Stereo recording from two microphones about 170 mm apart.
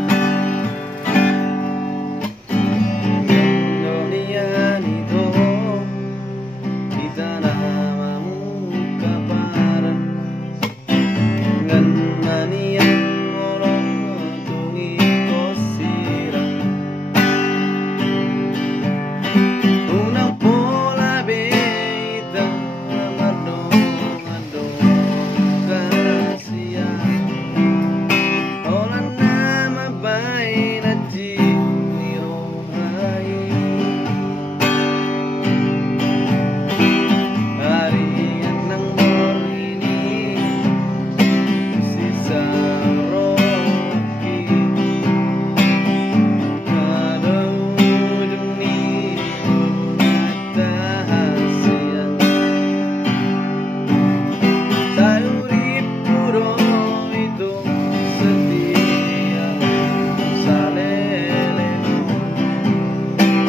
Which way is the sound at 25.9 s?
5° left (ahead or behind).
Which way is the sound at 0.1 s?
10° left (ahead or behind).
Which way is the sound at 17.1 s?
40° left (ahead or behind).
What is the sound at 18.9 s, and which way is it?
Music, 45° left (ahead or behind).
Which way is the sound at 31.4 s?
10° left (ahead or behind).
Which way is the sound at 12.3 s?
10° right (ahead or behind).